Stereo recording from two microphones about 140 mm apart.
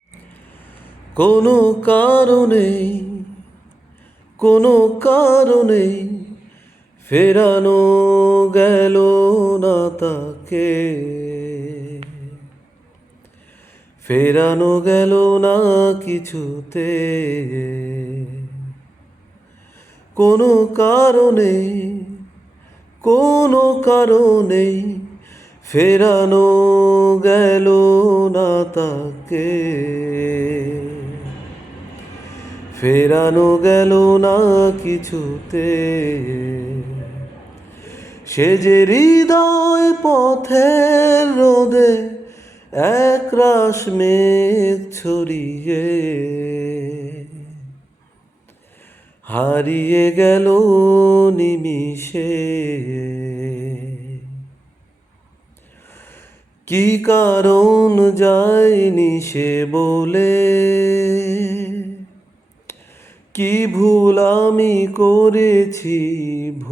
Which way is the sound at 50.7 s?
20° left (ahead or behind).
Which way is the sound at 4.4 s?
15° left (ahead or behind).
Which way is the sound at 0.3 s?
15° left (ahead or behind).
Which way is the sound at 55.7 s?
15° left (ahead or behind).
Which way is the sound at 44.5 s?
20° left (ahead or behind).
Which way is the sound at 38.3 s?
20° left (ahead or behind).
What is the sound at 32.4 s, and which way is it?
Mantra, 20° left (ahead or behind).